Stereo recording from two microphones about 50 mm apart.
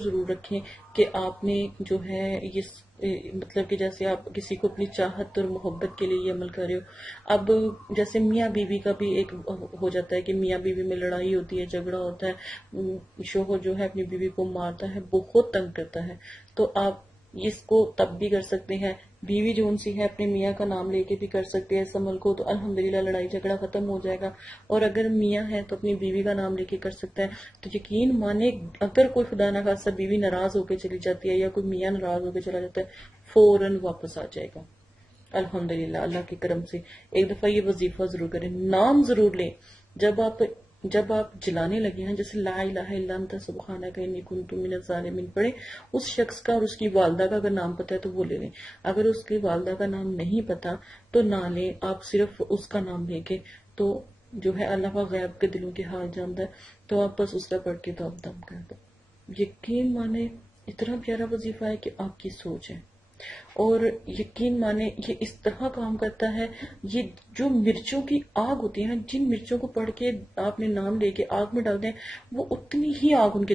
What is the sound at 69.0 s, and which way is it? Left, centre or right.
Speech, centre.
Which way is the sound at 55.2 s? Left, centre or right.
Centre.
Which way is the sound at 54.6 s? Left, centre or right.
Centre.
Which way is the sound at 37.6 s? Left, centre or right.
Left.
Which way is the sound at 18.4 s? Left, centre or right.
Left.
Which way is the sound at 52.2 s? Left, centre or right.
Centre.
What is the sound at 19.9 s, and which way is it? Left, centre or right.
Speech, left.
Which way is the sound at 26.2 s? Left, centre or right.
Centre.